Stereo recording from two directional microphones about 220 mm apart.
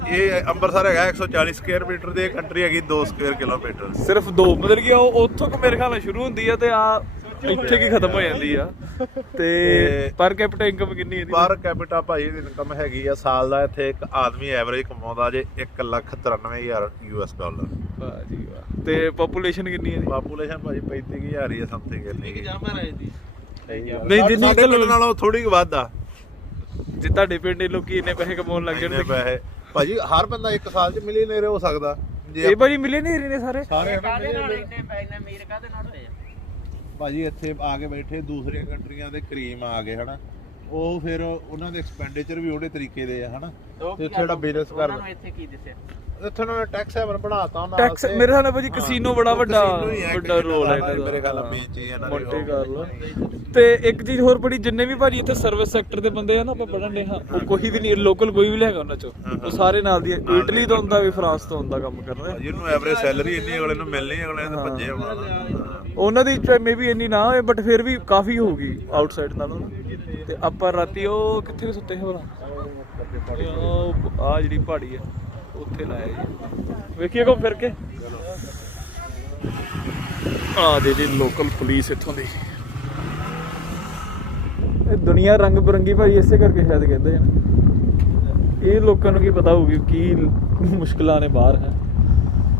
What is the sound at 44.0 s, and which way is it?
Speech, 25° left (ahead or behind).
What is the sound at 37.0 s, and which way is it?
Speech, 30° left (ahead or behind).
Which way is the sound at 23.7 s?
35° right (ahead or behind).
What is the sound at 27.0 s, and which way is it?
Speech, centre (ahead or behind).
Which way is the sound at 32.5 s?
Centre (ahead or behind).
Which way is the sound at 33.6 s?
45° right (ahead or behind).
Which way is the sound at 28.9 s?
10° right (ahead or behind).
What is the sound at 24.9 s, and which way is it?
Speech, 10° left (ahead or behind).